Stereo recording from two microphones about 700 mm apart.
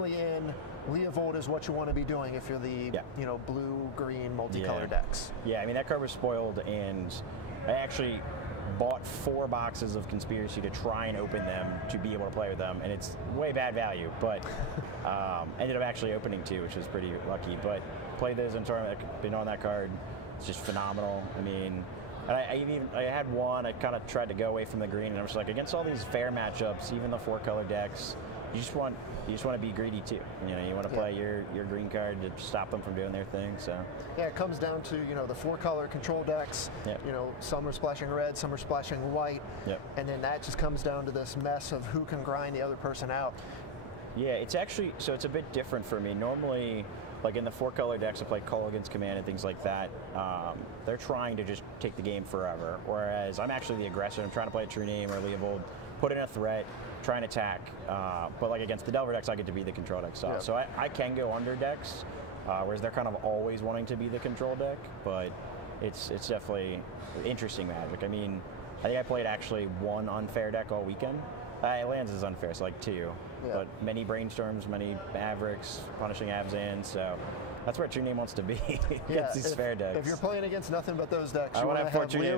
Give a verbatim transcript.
in Leavold is what you want to be doing if you're the yeah. you know blue green multicolor yeah. decks. Yeah, I mean that card was spoiled, and I actually bought four boxes of Conspiracy to try and open them to be able to play with them, and it's way bad value, but um, ended up actually opening two, which was pretty lucky. But played those in tournament, been on that card. It's just phenomenal. I mean, and I, I even I had one. I kind of tried to go away from the green, and I was like, against all these fair matchups, even the four color decks, you just want you just want to be greedy too. You know, you want to play yeah. your your green card to stop them from doing their thing. So yeah, it comes down to you know the four color control decks. Yep. You know, some are splashing red, some are splashing white, yep. and then that just comes down to this mess of who can grind the other person out. Yeah, it's actually so it's a bit different for me. Normally, like in the four color decks, I play Kolaghan's Command and things like that. Um, they're trying to just take the game forever, whereas I'm actually the aggressor. I'm trying to play a True Name or Leavold, put in a threat, try and attack. Uh, but like against the Delver decks, I get to be the control deck. So, yeah. so I, I can go under decks, uh, whereas they're kind of always wanting to be the control deck. But it's it's definitely interesting Magic. I mean, I think I played actually one unfair deck all weekend. Uh, lands is unfair, so like two. Yeah. But many Brainstorms, many Mavericks, Punishing Abzan, so that's where True Name wants to be against yeah, these if, fair decks. If you're playing against nothing but those decks, I you want to have, have Leavold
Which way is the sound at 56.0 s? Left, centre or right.
Right.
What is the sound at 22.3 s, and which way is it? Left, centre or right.
Speech, right.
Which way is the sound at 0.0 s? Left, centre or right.
Left.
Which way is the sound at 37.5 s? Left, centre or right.
Left.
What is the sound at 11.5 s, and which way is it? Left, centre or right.
Speech, right.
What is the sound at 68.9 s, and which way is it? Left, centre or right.
Speech, right.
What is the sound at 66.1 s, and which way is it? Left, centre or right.
Speech, right.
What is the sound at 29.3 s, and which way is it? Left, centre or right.
Speech, right.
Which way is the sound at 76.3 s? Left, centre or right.
Right.